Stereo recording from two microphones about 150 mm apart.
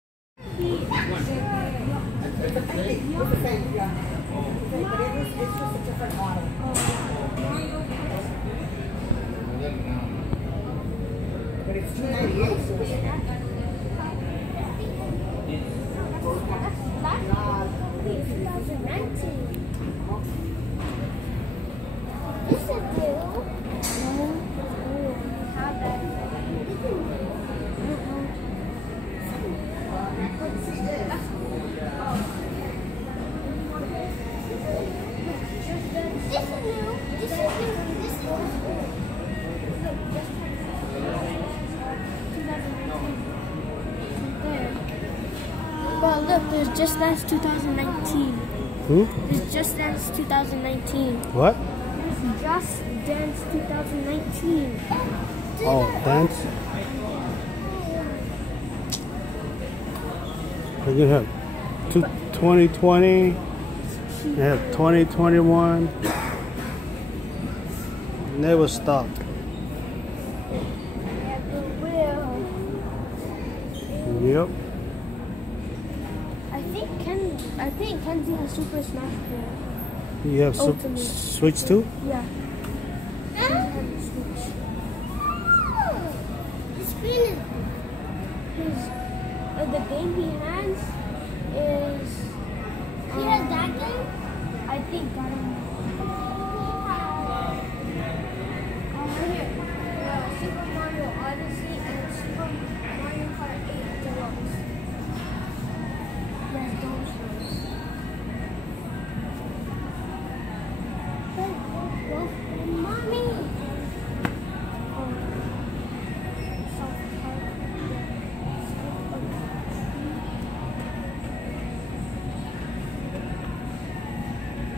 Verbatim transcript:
It's a fake. It's the same, yeah. But it was, it's just a different model. But it's two ninety-eight, so it's twenty nineteen. This is new. How bad is Let's see this. This is new. This is new. This is new. Look, just there. Well, look, there's Just Dance twenty nineteen. Who? There's Just Dance twenty nineteen. What? There's Just Dance twenty nineteen. Oh, dance? We're gonna have twenty twenty. We have twenty twenty-one. Never stop. Yep. I think Ken. I think Kenzie has Super Smash Bros. You have Ultimate. Switch too? Yeah. Switch. The screen is. His, uh, the game he has is. He um, has that game? I think. I don't know. Um, right here. Uh, Super Mario Odyssey and Super Mario Kart eight Deluxe. Yes, those ones. Oh, oh, Mommy! Um, South Park. South Park.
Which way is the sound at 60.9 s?
15° left (ahead or behind).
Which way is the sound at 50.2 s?
45° left (ahead or behind).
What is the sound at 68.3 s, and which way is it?
Speech, centre (ahead or behind).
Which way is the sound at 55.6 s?
20° left (ahead or behind).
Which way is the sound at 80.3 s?
15° left (ahead or behind).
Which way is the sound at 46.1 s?
30° left (ahead or behind).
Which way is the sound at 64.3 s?
Centre (ahead or behind).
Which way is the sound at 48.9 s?
20° left (ahead or behind).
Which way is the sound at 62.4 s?
15° left (ahead or behind).